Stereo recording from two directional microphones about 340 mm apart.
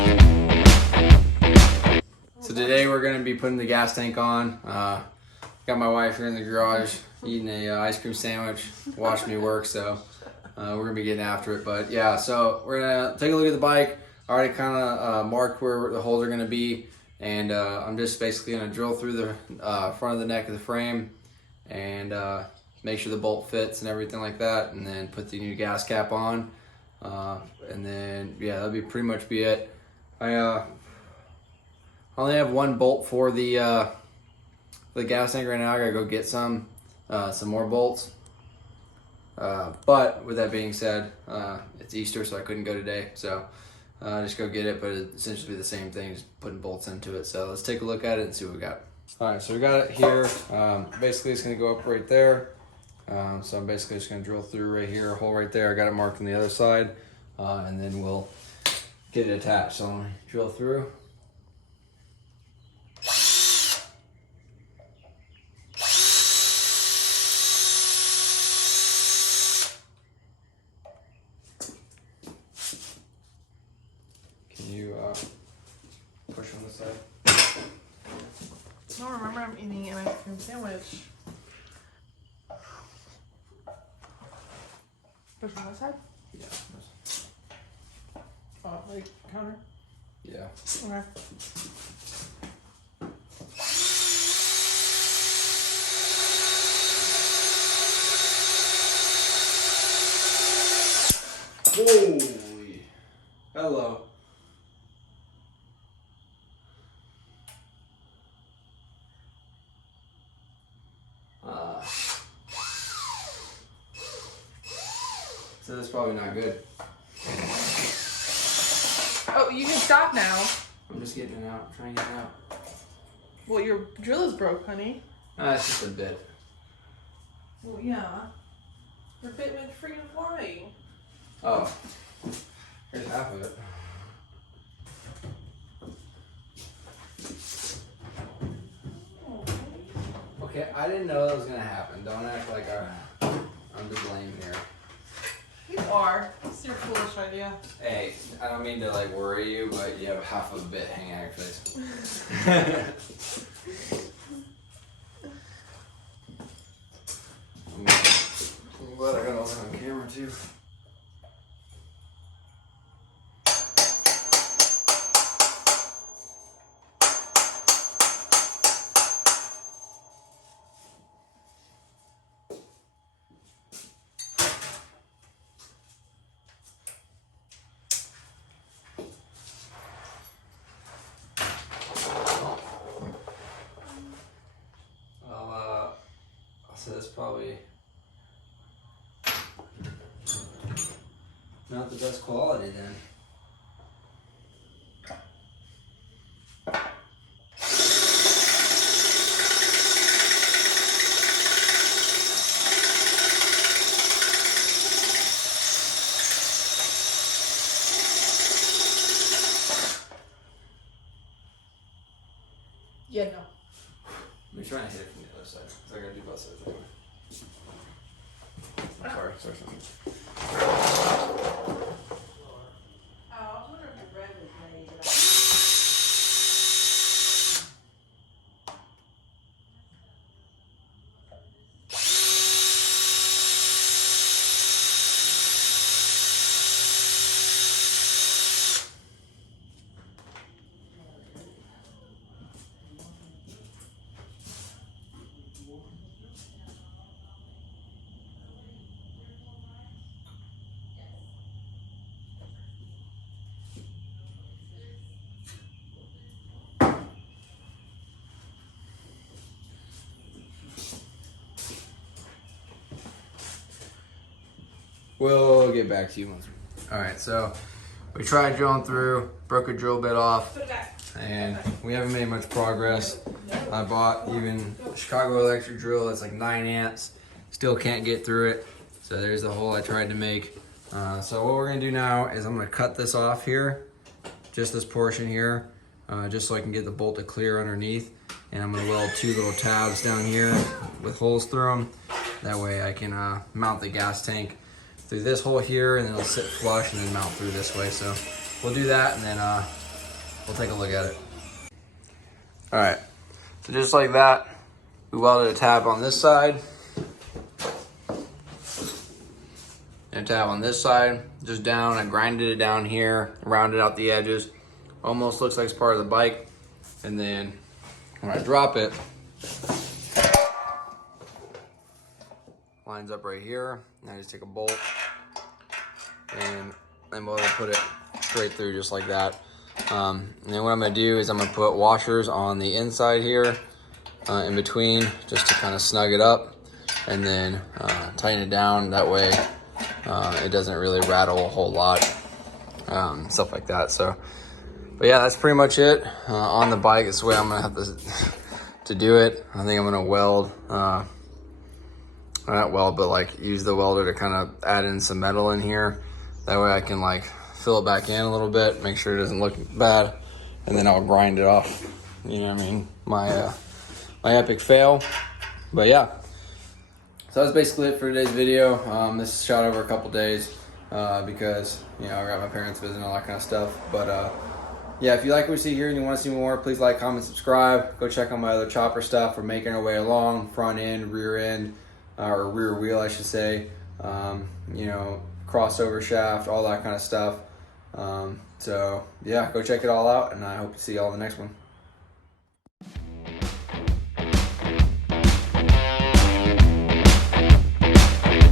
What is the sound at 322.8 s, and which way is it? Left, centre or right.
Speech, centre.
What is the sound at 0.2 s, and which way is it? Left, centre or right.
Music, centre.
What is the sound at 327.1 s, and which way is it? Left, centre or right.
Speech, centre.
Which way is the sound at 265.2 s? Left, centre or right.
Centre.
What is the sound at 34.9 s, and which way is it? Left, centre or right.
Speech, centre.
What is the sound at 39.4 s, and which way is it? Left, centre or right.
Speech, centre.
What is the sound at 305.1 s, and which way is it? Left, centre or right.
Speech, centre.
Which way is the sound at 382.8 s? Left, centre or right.
Centre.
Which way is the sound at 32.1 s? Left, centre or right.
Centre.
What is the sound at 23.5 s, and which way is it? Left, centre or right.
Speech, centre.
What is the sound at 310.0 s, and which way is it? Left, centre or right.
Speech, centre.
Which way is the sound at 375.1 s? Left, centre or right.
Centre.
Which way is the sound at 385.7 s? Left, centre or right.
Centre.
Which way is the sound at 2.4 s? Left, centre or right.
Centre.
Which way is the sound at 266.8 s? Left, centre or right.
Centre.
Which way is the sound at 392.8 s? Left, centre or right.
Centre.